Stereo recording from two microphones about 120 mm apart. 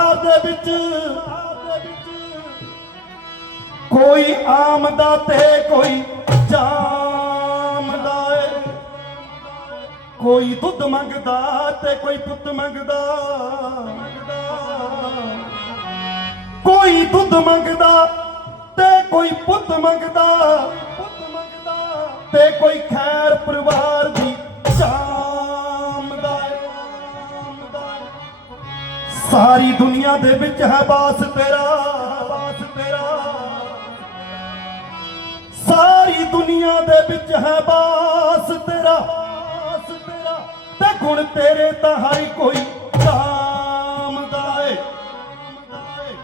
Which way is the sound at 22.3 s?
20° left (ahead or behind).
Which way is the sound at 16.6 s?
25° left (ahead or behind).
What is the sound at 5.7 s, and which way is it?
Music, 15° left (ahead or behind).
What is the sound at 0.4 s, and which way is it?
Music, 25° left (ahead or behind).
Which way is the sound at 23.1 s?
25° left (ahead or behind).